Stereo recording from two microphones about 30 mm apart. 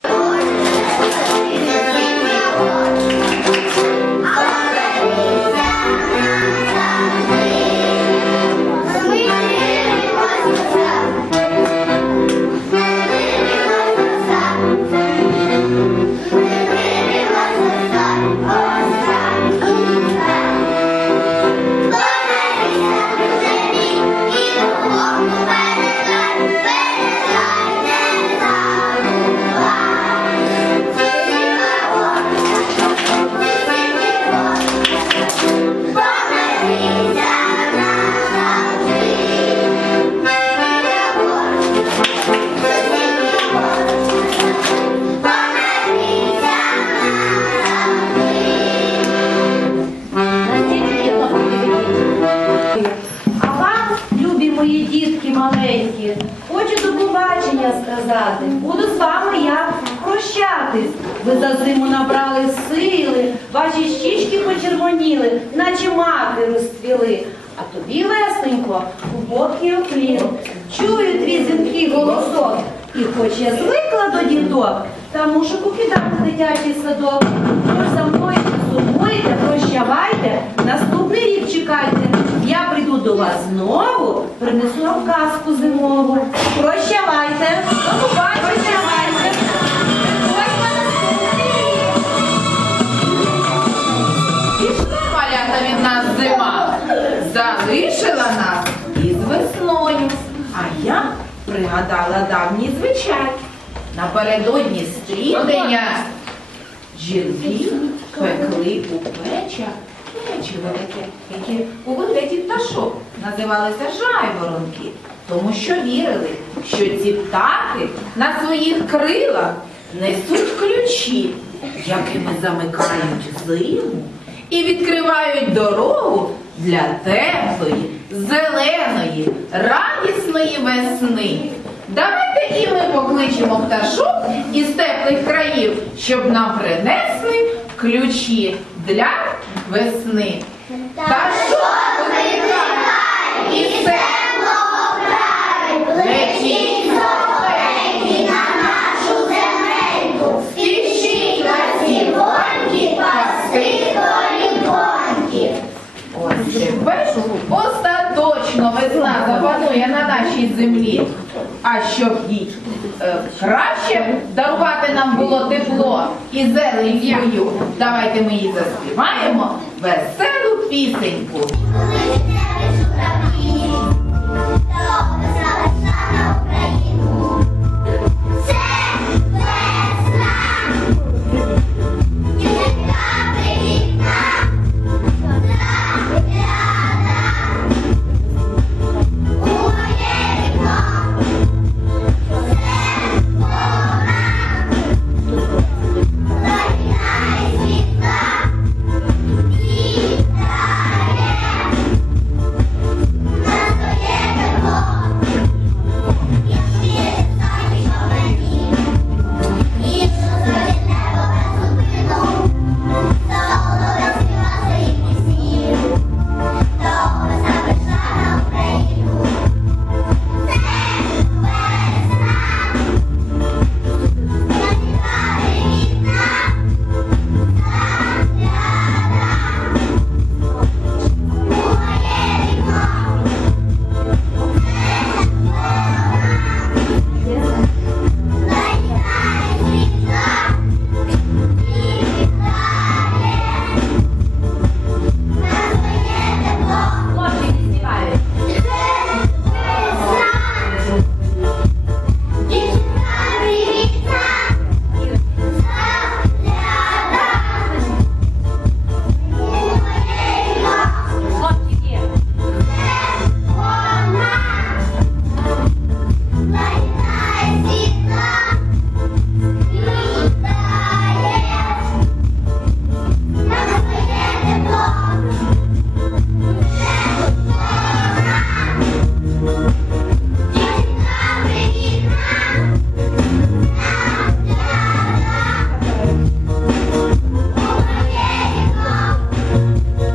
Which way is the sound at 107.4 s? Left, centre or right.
Left.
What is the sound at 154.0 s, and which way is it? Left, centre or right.
Child singing, left.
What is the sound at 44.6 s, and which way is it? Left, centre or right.
Music, left.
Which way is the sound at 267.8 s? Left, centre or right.
Left.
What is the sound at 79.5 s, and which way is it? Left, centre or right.
A woman's voice, left.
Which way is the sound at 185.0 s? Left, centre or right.
Left.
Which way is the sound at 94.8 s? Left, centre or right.
Left.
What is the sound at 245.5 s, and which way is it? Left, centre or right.
Music, left.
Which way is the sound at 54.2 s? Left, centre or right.
Left.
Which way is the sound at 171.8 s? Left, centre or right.
Left.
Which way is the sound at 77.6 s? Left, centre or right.
Left.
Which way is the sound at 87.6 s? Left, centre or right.
Left.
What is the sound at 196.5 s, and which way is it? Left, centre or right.
Music, left.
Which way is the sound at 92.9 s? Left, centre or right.
Left.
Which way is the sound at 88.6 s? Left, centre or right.
Left.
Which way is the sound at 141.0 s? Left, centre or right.
Left.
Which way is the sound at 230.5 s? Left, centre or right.
Left.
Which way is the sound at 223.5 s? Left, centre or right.
Left.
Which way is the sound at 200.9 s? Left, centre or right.
Left.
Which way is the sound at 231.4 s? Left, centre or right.
Left.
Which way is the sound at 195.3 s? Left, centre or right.
Left.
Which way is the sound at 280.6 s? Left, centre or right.
Left.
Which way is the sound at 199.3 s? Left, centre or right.
Left.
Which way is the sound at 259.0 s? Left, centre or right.
Left.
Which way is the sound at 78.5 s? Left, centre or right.
Left.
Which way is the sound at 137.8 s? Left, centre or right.
Left.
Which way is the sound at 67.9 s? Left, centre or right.
Left.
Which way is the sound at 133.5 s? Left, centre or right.
Left.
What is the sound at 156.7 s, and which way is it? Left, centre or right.
A woman's voice, left.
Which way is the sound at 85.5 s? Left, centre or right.
Left.